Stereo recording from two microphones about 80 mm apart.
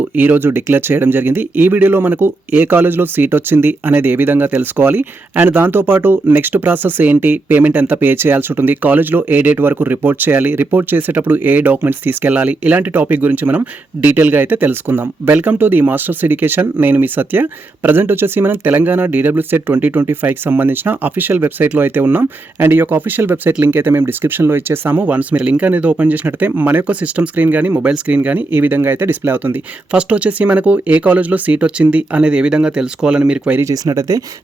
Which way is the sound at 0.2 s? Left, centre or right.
Right.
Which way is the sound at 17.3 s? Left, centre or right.
Right.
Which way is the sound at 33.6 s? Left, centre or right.
Right.